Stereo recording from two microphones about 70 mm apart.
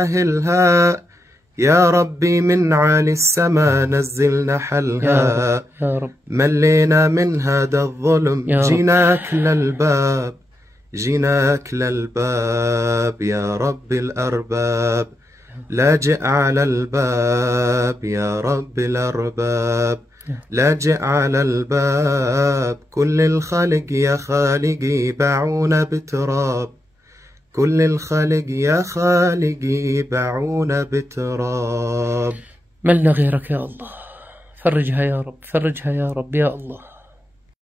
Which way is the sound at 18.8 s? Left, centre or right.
Right.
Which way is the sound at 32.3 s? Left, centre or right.
Right.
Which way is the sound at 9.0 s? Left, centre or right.
Right.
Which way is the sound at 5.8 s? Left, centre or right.
Right.